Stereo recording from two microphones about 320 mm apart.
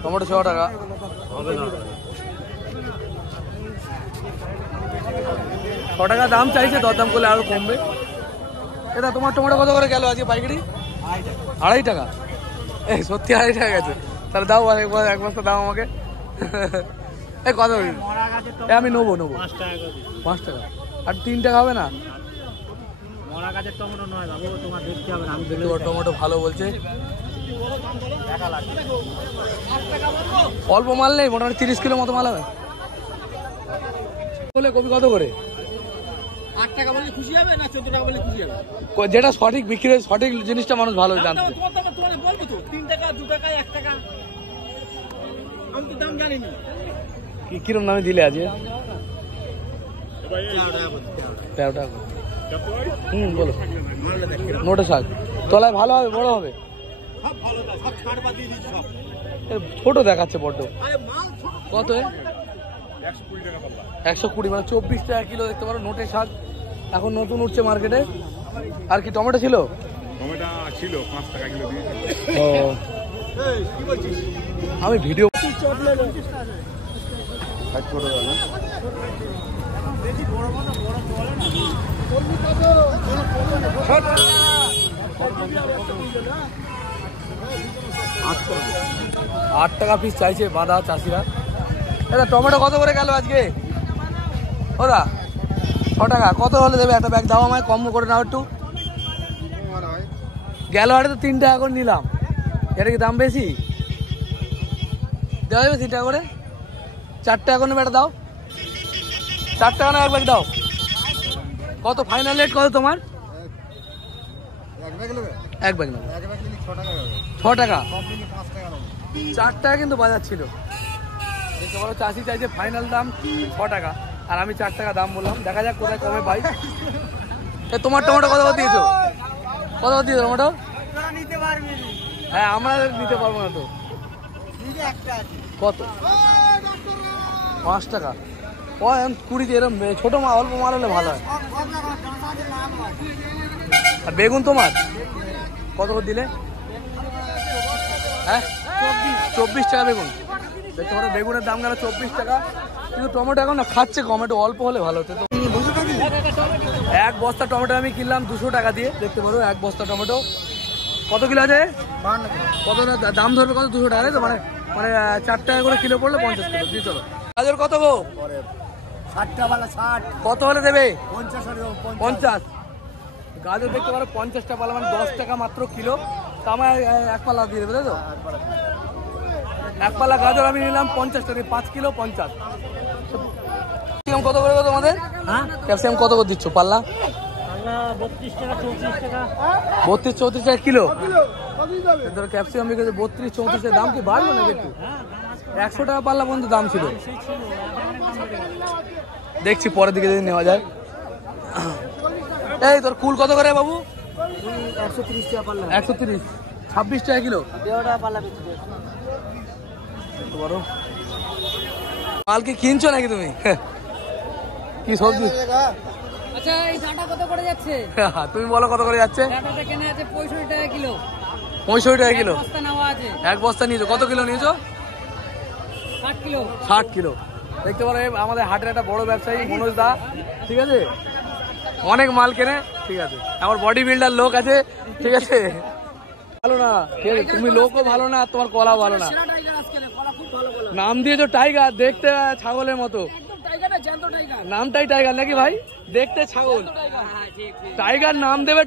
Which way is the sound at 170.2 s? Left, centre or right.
Centre.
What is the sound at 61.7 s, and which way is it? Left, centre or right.
A man's voice, centre.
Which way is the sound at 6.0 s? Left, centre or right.
Centre.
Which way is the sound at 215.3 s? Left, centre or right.
Right.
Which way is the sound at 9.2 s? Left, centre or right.
Centre.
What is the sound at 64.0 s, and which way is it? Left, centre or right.
A man's voice, centre.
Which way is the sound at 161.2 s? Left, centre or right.
Centre.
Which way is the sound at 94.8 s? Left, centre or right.
Centre.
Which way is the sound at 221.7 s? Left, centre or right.
Centre.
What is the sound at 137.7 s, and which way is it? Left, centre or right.
Speech, centre.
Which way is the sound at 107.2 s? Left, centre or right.
Centre.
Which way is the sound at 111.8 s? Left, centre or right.
Centre.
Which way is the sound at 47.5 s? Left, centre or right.
Centre.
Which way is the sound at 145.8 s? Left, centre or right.
Centre.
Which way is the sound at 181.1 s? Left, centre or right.
Centre.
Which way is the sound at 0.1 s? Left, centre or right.
Centre.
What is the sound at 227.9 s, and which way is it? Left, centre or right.
Speech, centre.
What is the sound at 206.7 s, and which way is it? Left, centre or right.
A man's voice, centre.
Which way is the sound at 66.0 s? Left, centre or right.
Centre.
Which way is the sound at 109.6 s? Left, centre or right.
Centre.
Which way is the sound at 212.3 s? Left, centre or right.
Centre.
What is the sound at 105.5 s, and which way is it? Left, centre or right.
Speech, centre.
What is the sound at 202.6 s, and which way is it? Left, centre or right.
A man's voice, centre.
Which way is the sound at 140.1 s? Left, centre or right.
Centre.